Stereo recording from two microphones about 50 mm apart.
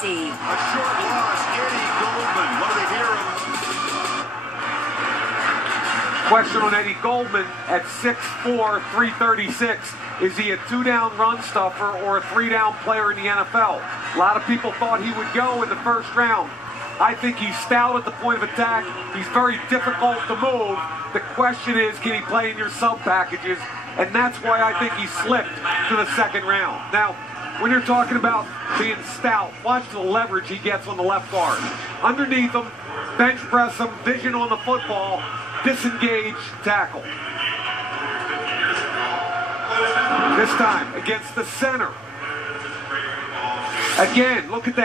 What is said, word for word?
A short loss, Eddie Goldman. What do they hear him? Question on Eddie Goldman at six four, three thirty-six. Is he a two-down run stuffer or a three-down player in the N F L? A lot of people thought he would go in the first round. I think he's stout at the point of attack. He's very difficult to move. The question is, can he play in your sub packages? And that's why I think he slipped to the second round. Now, when you're talking about being stout, watch the leverage he gets on the left guard. Underneath him, bench press him, vision on the football, disengage, tackle. This time against the center. Again, look at that.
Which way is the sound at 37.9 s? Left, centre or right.
Centre.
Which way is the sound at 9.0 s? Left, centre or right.
Centre.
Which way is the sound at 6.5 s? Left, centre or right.
Right.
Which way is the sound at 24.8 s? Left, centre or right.
Centre.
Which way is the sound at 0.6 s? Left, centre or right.
Centre.